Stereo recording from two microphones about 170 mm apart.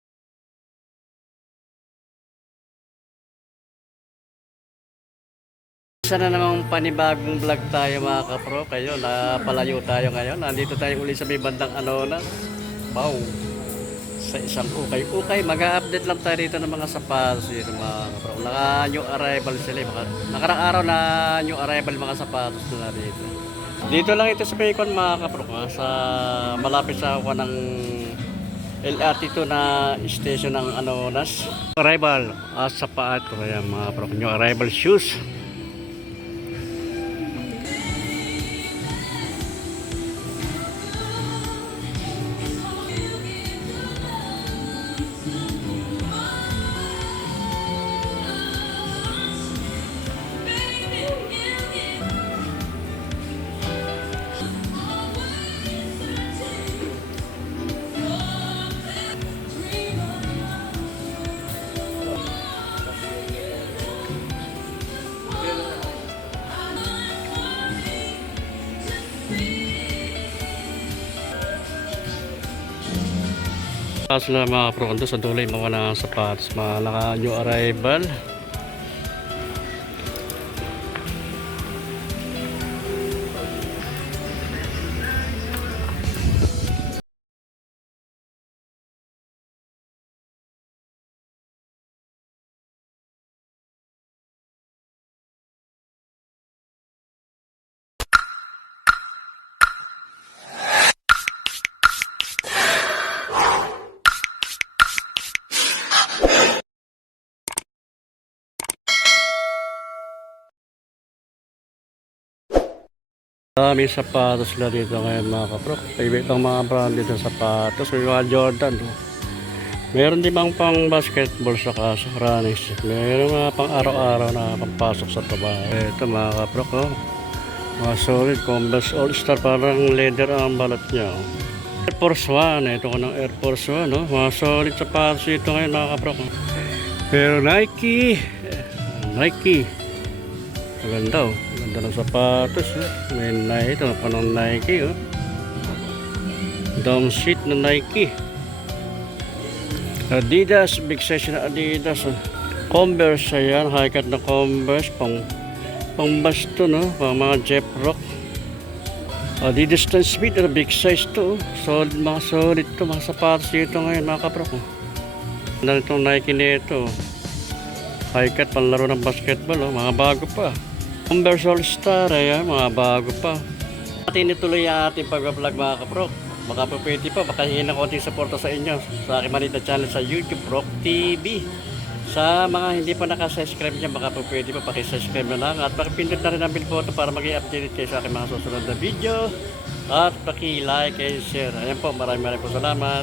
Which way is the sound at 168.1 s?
10° left (ahead or behind).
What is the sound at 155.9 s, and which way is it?
Speech, centre (ahead or behind).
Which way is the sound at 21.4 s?
5° right (ahead or behind).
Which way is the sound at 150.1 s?
Centre (ahead or behind).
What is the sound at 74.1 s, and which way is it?
Speech, 5° right (ahead or behind).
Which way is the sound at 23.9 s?
5° right (ahead or behind).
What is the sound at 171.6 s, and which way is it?
Speech, 5° left (ahead or behind).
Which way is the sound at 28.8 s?
5° right (ahead or behind).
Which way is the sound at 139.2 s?
10° left (ahead or behind).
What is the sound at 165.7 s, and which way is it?
Speech, centre (ahead or behind).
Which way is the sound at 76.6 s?
15° right (ahead or behind).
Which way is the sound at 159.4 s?
5° left (ahead or behind).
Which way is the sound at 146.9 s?
5° left (ahead or behind).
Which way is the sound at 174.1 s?
10° right (ahead or behind).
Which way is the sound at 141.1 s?
10° left (ahead or behind).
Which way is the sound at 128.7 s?
5° left (ahead or behind).